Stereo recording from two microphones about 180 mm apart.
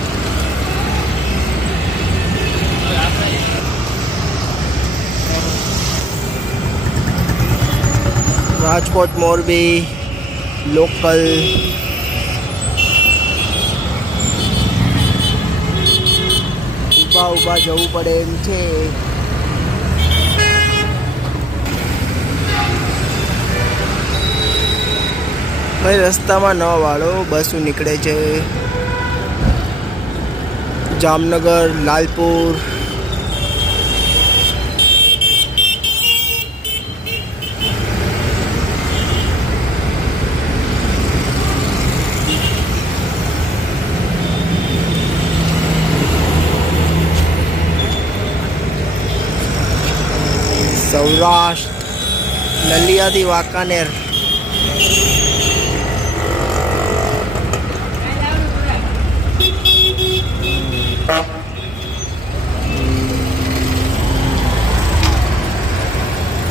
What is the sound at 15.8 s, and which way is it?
Vehicle, 65° right (ahead or behind).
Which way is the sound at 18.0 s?
20° left (ahead or behind).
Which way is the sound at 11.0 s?
5° left (ahead or behind).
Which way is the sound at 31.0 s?
Centre (ahead or behind).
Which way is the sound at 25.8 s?
5° left (ahead or behind).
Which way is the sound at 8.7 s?
Centre (ahead or behind).